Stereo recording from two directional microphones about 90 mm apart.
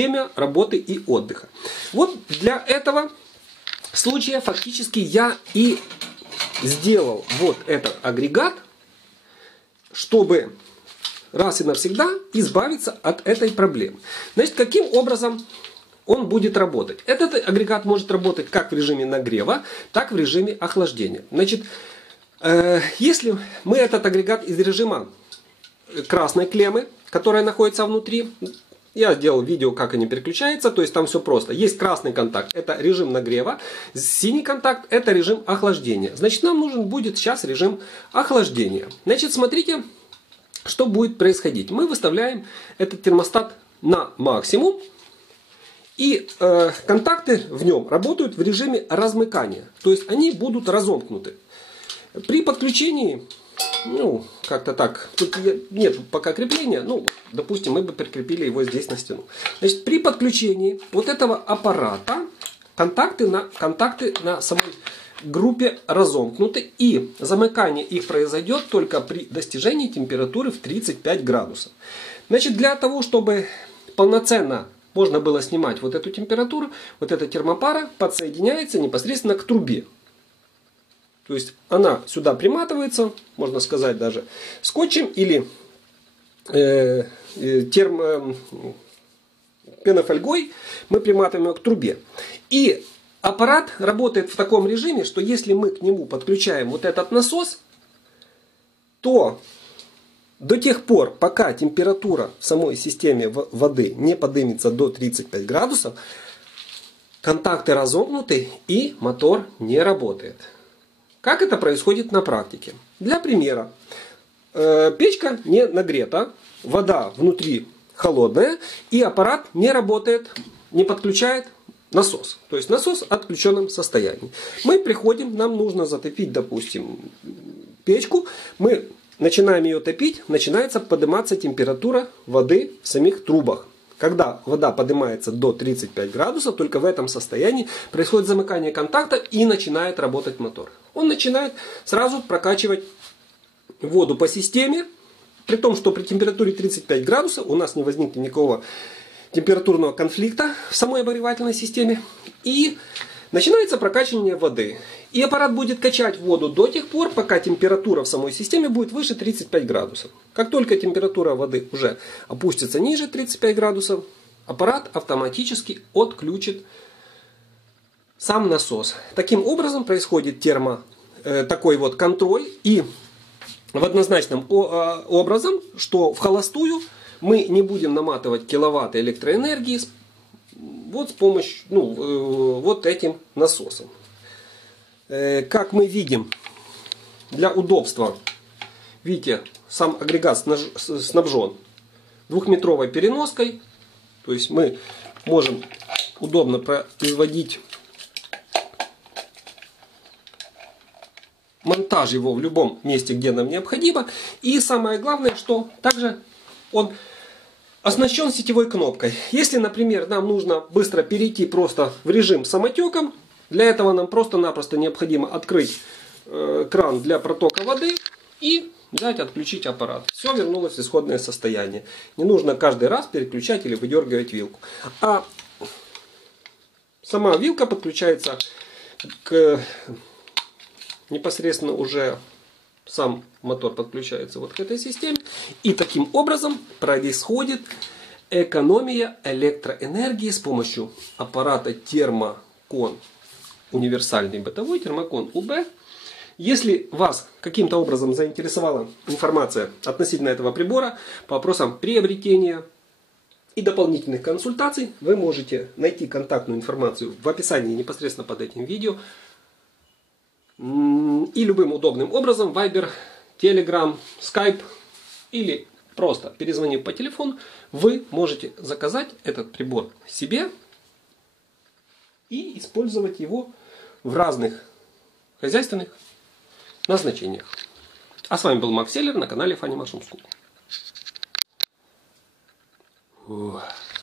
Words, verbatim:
время работы и отдыха. Вот для этого случая фактически я и сделал вот этот агрегат, чтобы раз и навсегда избавиться от этой проблемы. Значит, каким образом он будет работать? Этот агрегат может работать как в режиме нагрева, так и в режиме охлаждения. Значит, э, если мы этот агрегат из режима красной клеммы, которая находится внутри, я сделал видео, как они переключаются, то есть там все просто. Есть красный контакт, это режим нагрева, синий контакт, это режим охлаждения. Значит, нам нужен будет сейчас режим охлаждения. Значит, смотрите, что будет происходить. Мы выставляем этот термостат на максимум, и э, контакты в нем работают в режиме размыкания, то есть они будут разомкнуты. При подключении, ну, как-то так, тут нет пока крепления, ну, допустим, мы бы прикрепили его здесь на стену. Значит, при подключении вот этого аппарата контакты на, контакты на самой группе разомкнуты, и замыкание их произойдет только при достижении температуры в тридцать пять градусов. Значит, для того, чтобы полноценно можно было снимать вот эту температуру, вот эта термопара подсоединяется непосредственно к трубе. То есть она сюда приматывается, можно сказать, даже скотчем или э, термо, пенофольгой. Мы приматываем ее к трубе. И аппарат работает в таком режиме, что если мы к нему подключаем вот этот насос, то до тех пор, пока температура в самой системе воды не поднимется до тридцати пяти градусов, контакты разомкнуты и мотор не работает. Как это происходит на практике? Для примера. Печка не нагрета, вода внутри холодная, и аппарат не работает, не подключает насос. То есть насос в отключенном состоянии. Мы приходим, нам нужно затопить, допустим, печку. Мы начинаем ее топить, начинается подниматься температура воды в самих трубах. Когда вода поднимается до тридцати пяти градусов, только в этом состоянии происходит замыкание контакта и начинает работать мотор. Он начинает сразу прокачивать воду по системе, при том, что при температуре тридцати пяти градусов у нас не возникнет никакого температурного конфликта в самой обогревательной системе. И начинается прокачивание воды. И аппарат будет качать воду до тех пор, пока температура в самой системе будет выше тридцати пяти градусов. Как только температура воды уже опустится ниже тридцати пяти градусов, аппарат автоматически отключит сам насос. Таким образом происходит термо, э, такой вот контроль. И в однозначном о, э, образом, что в холостую мы не будем наматывать киловатты электроэнергии с, вот с помощью ну, э, вот этим насосом. Э, как мы видим, для удобства, видите, сам агрегат снабжен двухметровой переноской. То есть мы можем удобно производить монтаж его в любом месте, где нам необходимо. И самое главное, что также он оснащен сетевой кнопкой. Если, например, нам нужно быстро перейти просто в режим самотеком, для этого нам просто-напросто необходимо открыть э, кран для протока воды и взять, отключить аппарат. Все вернулось в исходное состояние. Не нужно каждый раз переключать или выдергивать вилку. А сама вилка подключается к непосредственно уже сам мотор подключается вот к этой системе. И таким образом происходит экономия электроэнергии с помощью аппарата термокон. Универсальный бытовой термокон УБ. Если вас каким-то образом заинтересовала информация относительно этого прибора, по вопросам приобретения и дополнительных консультаций, вы можете найти контактную информацию в описании непосредственно под этим видео. И любым удобным образом Viber, Telegram, Skype или просто перезвонив по телефону, вы можете заказать этот прибор себе и использовать его в разных хозяйственных назначениях. А с вами был Макс Селлер на канале Funny Mushroom School.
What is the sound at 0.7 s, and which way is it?
Speech, 35° left (ahead or behind).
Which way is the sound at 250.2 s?
30° left (ahead or behind).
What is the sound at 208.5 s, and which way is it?
Speech, 40° left (ahead or behind).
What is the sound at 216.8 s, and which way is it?
Speech, 25° left (ahead or behind).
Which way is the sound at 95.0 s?
55° left (ahead or behind).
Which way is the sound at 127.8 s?
45° left (ahead or behind).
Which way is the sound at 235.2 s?
70° left (ahead or behind).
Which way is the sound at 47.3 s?
50° left (ahead or behind).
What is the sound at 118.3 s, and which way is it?
Speech, 40° left (ahead or behind).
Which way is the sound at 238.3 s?
25° left (ahead or behind).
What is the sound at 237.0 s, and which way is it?
Speech, 50° left (ahead or behind).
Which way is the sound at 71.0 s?
50° left (ahead or behind).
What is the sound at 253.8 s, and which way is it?
Speech, 40° left (ahead or behind).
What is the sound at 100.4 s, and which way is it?
Speech, 55° left (ahead or behind).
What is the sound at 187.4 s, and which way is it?
Speech, 55° left (ahead or behind).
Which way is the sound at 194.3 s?
55° left (ahead or behind).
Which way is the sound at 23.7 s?
35° left (ahead or behind).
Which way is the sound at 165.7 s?
25° left (ahead or behind).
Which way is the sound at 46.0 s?
35° left (ahead or behind).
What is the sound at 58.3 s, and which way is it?
Speech, 40° left (ahead or behind).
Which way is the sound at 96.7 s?
25° left (ahead or behind).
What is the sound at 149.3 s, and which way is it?
Speech, 45° left (ahead or behind).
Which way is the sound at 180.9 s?
30° left (ahead or behind).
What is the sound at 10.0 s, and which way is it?
Speech, 25° left (ahead or behind).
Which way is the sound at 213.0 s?
25° left (ahead or behind).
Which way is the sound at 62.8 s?
40° left (ahead or behind).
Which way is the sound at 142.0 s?
45° left (ahead or behind).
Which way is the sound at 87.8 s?
25° left (ahead or behind).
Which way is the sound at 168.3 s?
30° left (ahead or behind).